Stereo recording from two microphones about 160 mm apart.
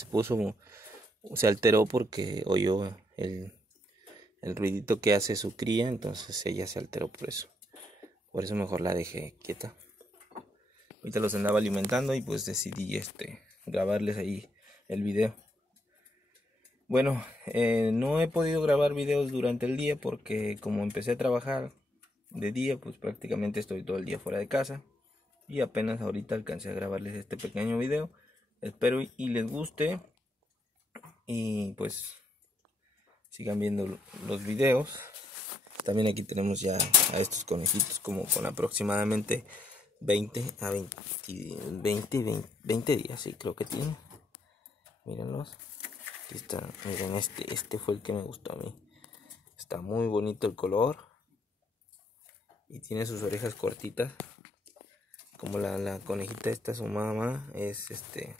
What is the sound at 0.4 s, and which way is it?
Speech, 5° right (ahead or behind).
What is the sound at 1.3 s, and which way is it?
Speech, 15° right (ahead or behind).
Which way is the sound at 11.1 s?
15° right (ahead or behind).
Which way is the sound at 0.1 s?
15° right (ahead or behind).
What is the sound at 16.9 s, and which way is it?
Speech, 10° right (ahead or behind).